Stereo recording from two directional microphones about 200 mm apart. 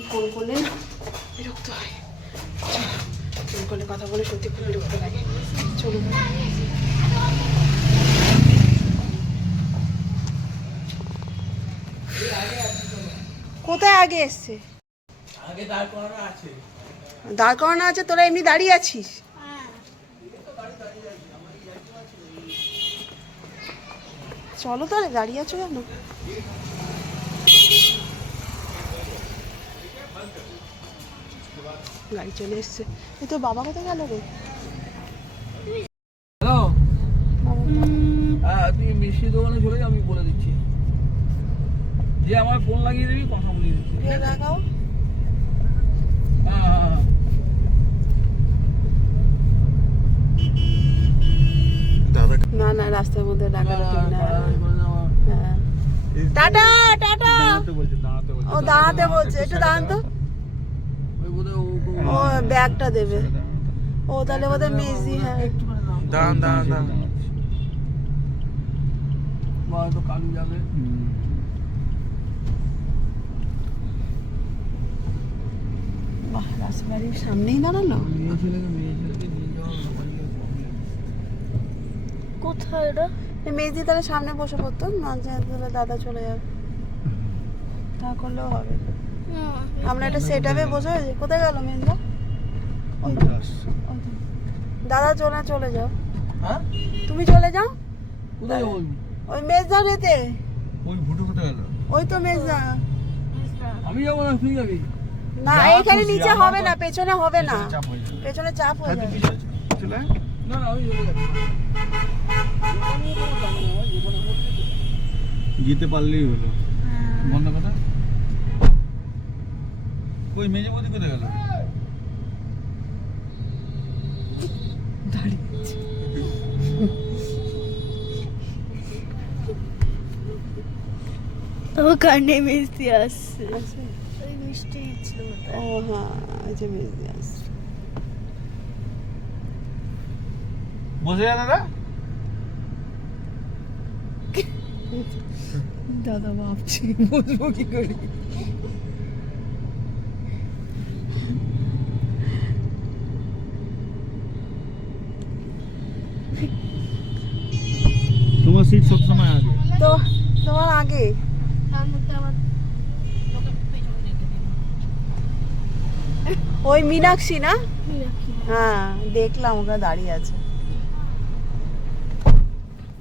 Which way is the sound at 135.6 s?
35° right (ahead or behind).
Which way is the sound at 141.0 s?
30° left (ahead or behind).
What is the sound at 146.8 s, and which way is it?
A woman's voice, 45° left (ahead or behind).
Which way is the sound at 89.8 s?
5° left (ahead or behind).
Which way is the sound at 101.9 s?
50° left (ahead or behind).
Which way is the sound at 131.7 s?
50° left (ahead or behind).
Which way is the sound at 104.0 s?
60° right (ahead or behind).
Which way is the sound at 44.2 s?
50° left (ahead or behind).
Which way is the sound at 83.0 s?
10° right (ahead or behind).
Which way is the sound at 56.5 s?
20° right (ahead or behind).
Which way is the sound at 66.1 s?
55° right (ahead or behind).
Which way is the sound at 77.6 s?
25° left (ahead or behind).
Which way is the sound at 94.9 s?
10° left (ahead or behind).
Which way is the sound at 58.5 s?
15° right (ahead or behind).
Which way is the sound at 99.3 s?
15° left (ahead or behind).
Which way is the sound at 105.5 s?
35° left (ahead or behind).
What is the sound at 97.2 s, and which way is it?
Speech, 10° left (ahead or behind).